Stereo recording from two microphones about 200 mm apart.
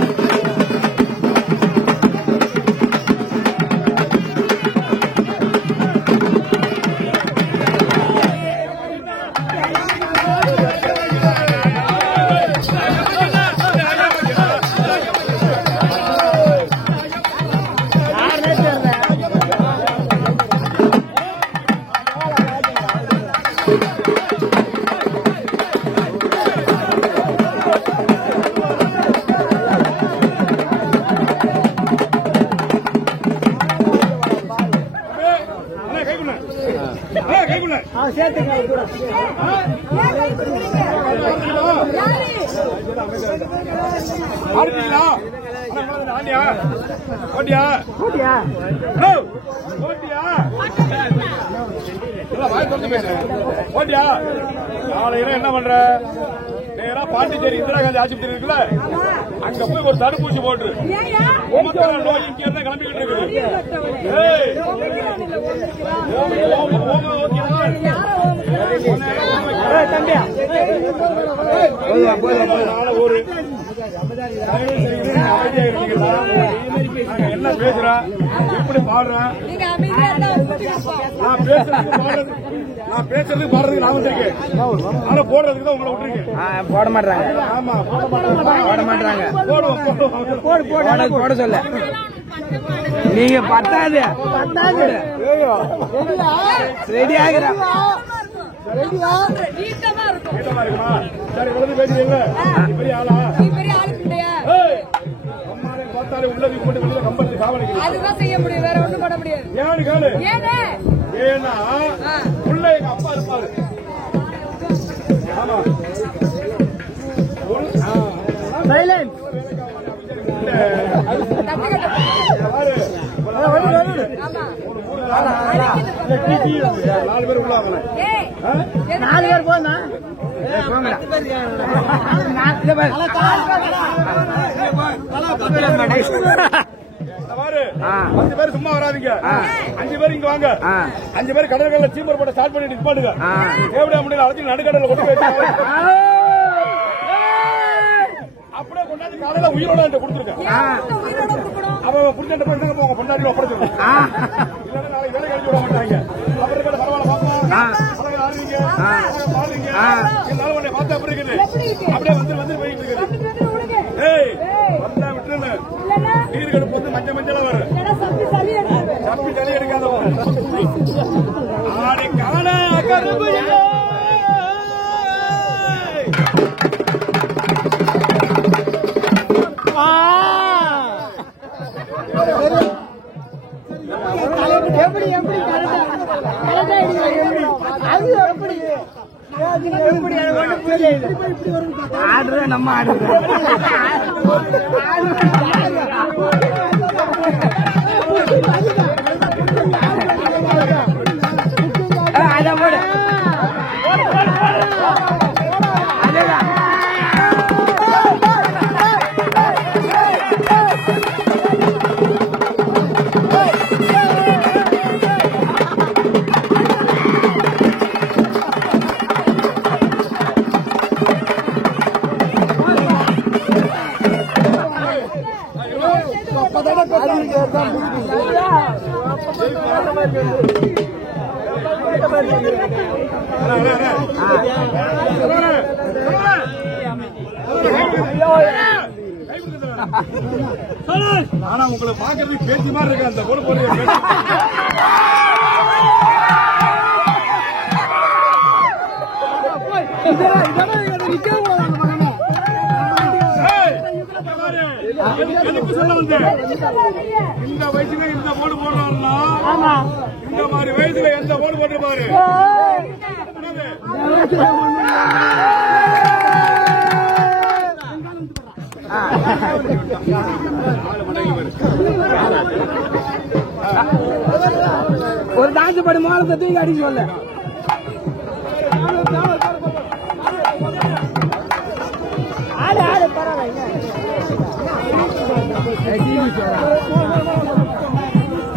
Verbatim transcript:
என்ன பண்ற நேரா பாண்டிச்சேரி இந்திரா காந்தி ஆஸ்பத்திரி இருக்குல்ல, அங்க போய் ஒரு தடுப்பூசி போட்டு உமக்கான நோய் இங்க இருந்தா கிளம்பிக்கிட்டு இருக்குது. என்ன பேசுறேன், எப்படி பாடுறேன், நான் பேசுறது நான் பேசுறதுக்கு பாடுறதுக்கு நான் வந்திருக்கேன். ஆனா போடுறதுக்கு தான் உங்களை விட்டுருக்கேன். போட மாட்டாங்க. ஆமா போட மாட்டாங்க போட மாட்டாங்க போடு போடு போட சொல்ல நீங்க பத்தாது பத்தாது ரெடி ஆகிற இருக்குமா? சரி உடனே பேசுறீங்க. பெரிய ஆளா பெரிய ஆளு அம்மாரை பார்த்தாலே உள்ளது போட்டு வெளியில கம்பெனி சாவடிக்கிறீங்க. அதுதான் செய்ய முடியும், வேற ஒண்ணும் பண்ண முடியாது. ஏன்னு கேளு. ஏன்னா உள்ள எங்க அப்பா இருப்பாரு. ஆமா சைலன்ட் நாலு பேர் உள்ள நாலு பேர் போனா அஞ்சு பேர் சும்மா வராதிங்க. அஞ்சு பேர் இங்க வாங்க. அஞ்சு பேர் கடற்கடல சீமர் போட்ட ஸ்டார்ட் பண்ணி நிப்பாடுங்க. எப்படியா முடியல அழைச்சி நடுக்கடல கொண்டு போய் அப்படியே கொண்டாந்து காலையில உயிரோட கொடுத்துருக்கேன். அவன் புரிஞ்ச போய் போங்க பொண்டாடி ஒப்படைச்சு நாளைக்கு வேலை கழிச்சு விட மாட்டாங்க. அப்புறம் பரவாயில்ல பாப்பா ஆடுறீங்க பாடுறீங்க என்னால உன்னை பார்த்தா அப்படி இருக்குது. அப்படியே வந்து வந்து போயிட்டு இருக்குது. ஏய் வந்தா விட்டுருங்க. நீர் கடுப்பு வந்து மஞ்சள் மஞ்சளா வரும். தப்பி தலை எடுக்காத ஆடி காண கரும்பு எப்படி எப்படி ஆடுற நம்ம ஆடுற ஆனா உங்களை பாக்குறதுக்கு பேச்சு மாதிரி இருக்கு. அந்த போட போற இந்த வயசுல இந்த போடு போடுறாருன்னா இந்த மாதிரி வயசுல எந்த போடு போட்டு பாரு. ஒரு டான்ஸ் படி மாலத்தை தூக்கி அடிக்க சொல்ல ஆடு ஆடு பரவாயில்ல.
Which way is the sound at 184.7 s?
30° left (ahead or behind).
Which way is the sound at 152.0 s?
15° left (ahead or behind).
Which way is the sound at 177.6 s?
Centre (ahead or behind).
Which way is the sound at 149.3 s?
15° left (ahead or behind).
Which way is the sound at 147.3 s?
Centre (ahead or behind).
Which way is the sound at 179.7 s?
25° left (ahead or behind).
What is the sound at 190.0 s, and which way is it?
Chatter, 5° left (ahead or behind).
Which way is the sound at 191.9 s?
15° left (ahead or behind).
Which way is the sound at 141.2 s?
15° left (ahead or behind).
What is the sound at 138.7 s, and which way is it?
A man's voice, centre (ahead or behind).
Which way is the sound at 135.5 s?
10° left (ahead or behind).